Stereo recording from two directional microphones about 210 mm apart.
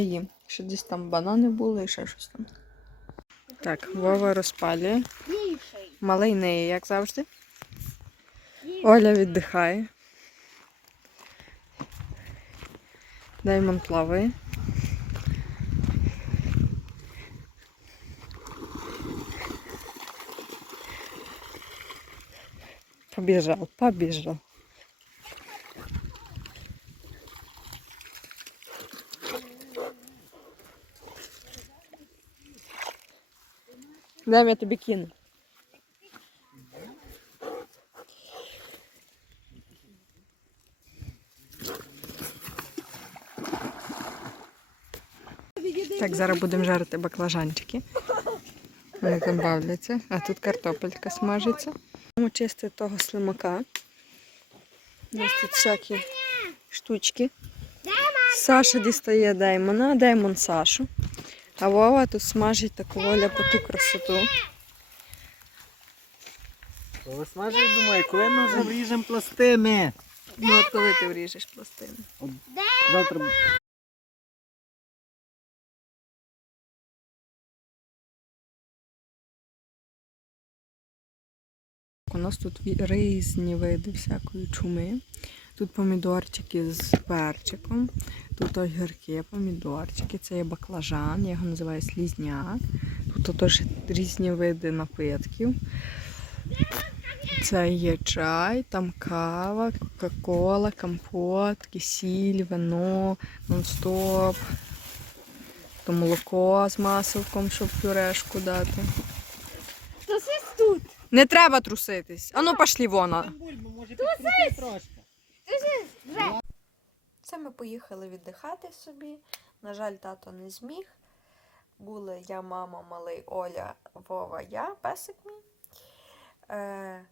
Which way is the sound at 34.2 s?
20° left (ahead or behind).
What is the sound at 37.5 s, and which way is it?
Dog, 15° left (ahead or behind).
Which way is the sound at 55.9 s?
45° right (ahead or behind).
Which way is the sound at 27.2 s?
25° right (ahead or behind).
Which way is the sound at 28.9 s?
20° right (ahead or behind).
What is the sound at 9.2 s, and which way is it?
Speech, 5° right (ahead or behind).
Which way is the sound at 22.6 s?
Centre (ahead or behind).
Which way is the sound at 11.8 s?
40° left (ahead or behind).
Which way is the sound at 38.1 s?
35° left (ahead or behind).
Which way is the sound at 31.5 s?
35° right (ahead or behind).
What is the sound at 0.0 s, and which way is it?
Speech, 10° left (ahead or behind).